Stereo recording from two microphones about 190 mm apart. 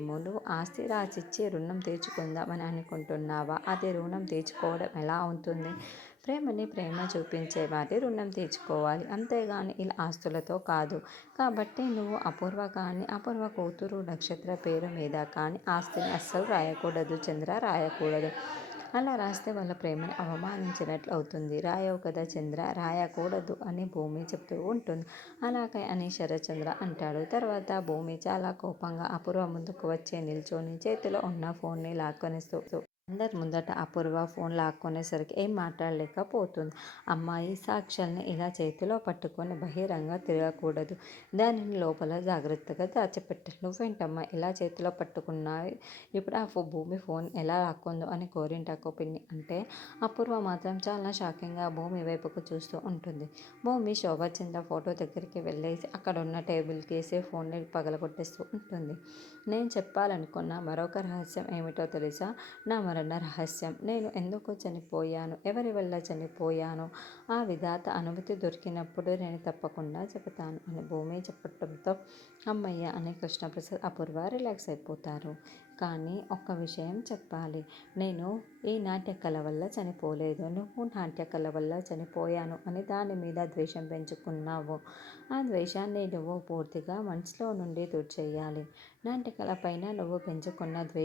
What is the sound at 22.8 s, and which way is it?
A woman's voice, 15° left (ahead or behind).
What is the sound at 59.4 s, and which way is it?
Speech, 15° left (ahead or behind).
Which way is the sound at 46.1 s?
15° left (ahead or behind).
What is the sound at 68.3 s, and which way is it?
A woman's voice, 15° left (ahead or behind).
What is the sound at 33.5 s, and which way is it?
A woman's voice, 25° left (ahead or behind).